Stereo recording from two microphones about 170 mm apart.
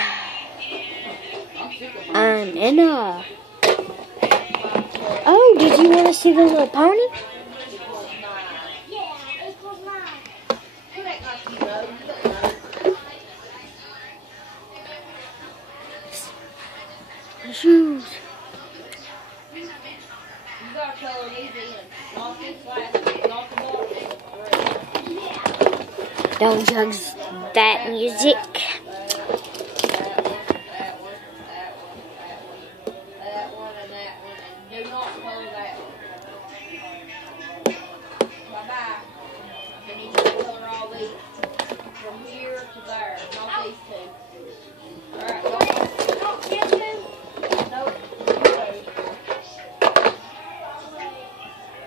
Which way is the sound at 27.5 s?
5° right (ahead or behind).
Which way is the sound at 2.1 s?
20° right (ahead or behind).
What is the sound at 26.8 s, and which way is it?
Speech, 15° right (ahead or behind).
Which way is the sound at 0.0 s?
10° right (ahead or behind).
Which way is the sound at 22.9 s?
50° right (ahead or behind).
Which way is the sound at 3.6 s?
50° right (ahead or behind).